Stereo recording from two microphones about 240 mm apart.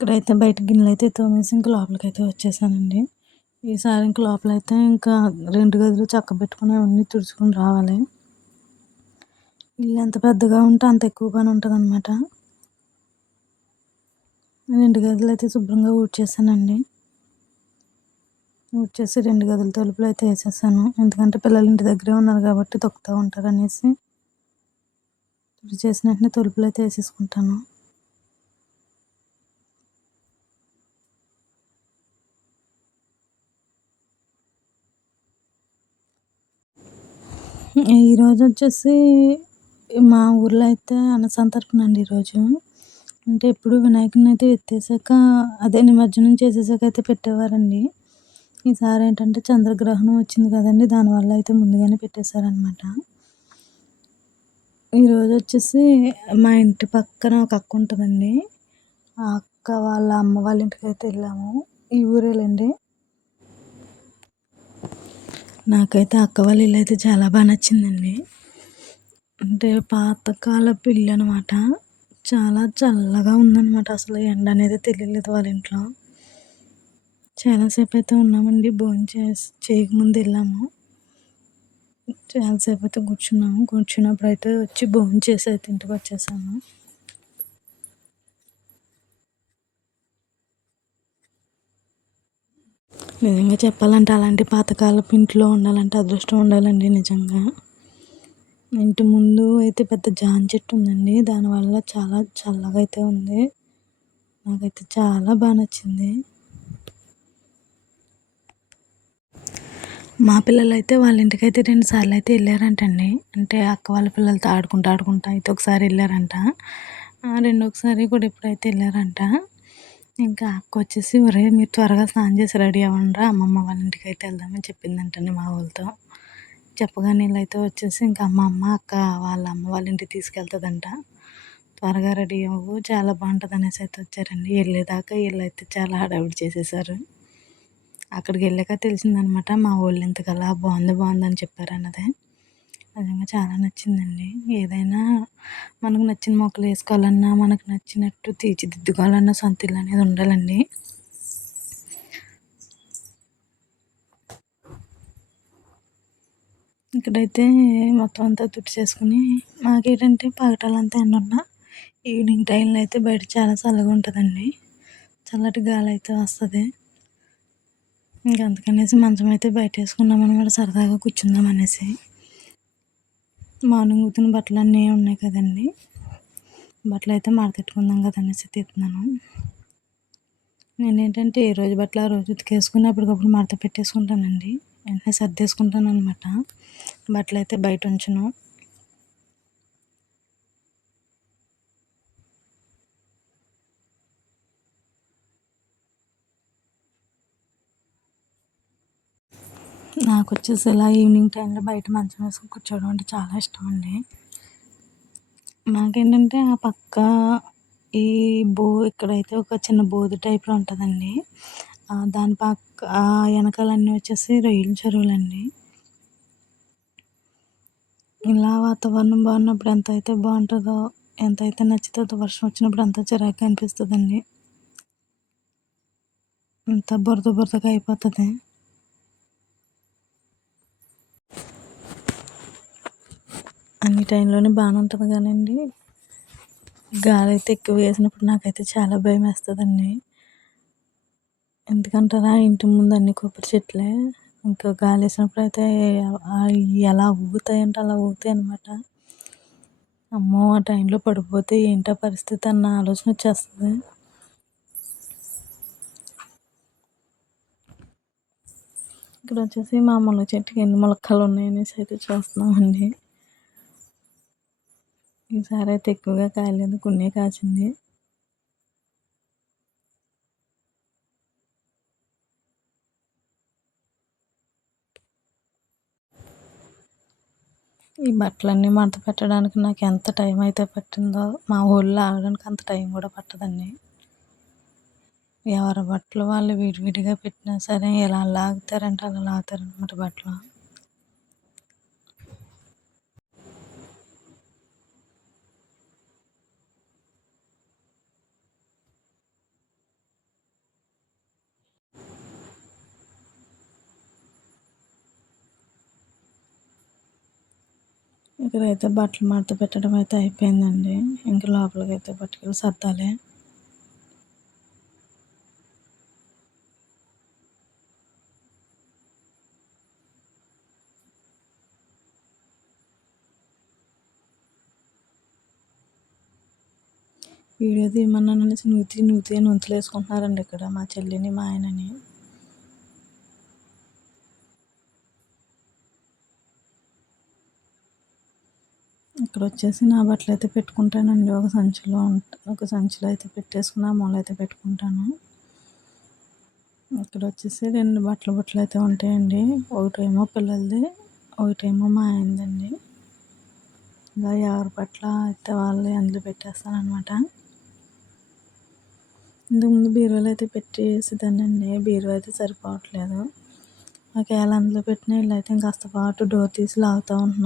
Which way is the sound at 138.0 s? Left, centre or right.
Left.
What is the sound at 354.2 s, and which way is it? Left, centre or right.
Speech, centre.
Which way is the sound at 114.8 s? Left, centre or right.
Left.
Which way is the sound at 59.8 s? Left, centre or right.
Centre.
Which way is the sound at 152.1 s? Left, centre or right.
Left.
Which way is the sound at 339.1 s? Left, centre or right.
Centre.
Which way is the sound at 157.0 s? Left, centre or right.
Left.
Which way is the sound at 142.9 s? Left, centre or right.
Left.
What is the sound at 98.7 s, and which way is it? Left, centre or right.
Speech, left.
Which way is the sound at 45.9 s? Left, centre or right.
Left.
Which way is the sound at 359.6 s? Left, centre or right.
Centre.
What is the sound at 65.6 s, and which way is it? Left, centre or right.
Speech, left.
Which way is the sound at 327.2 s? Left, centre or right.
Left.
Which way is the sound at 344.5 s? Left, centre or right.
Centre.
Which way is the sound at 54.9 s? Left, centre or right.
Centre.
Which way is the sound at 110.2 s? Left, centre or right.
Left.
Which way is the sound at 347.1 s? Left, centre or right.
Centre.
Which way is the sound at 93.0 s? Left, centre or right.
Left.